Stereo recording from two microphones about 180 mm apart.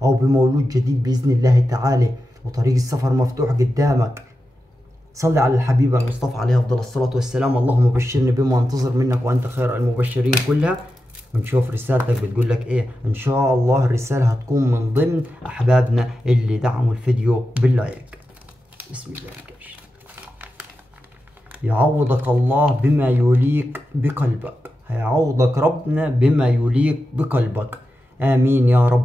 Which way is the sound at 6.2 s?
Centre (ahead or behind).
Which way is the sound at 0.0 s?
20° right (ahead or behind).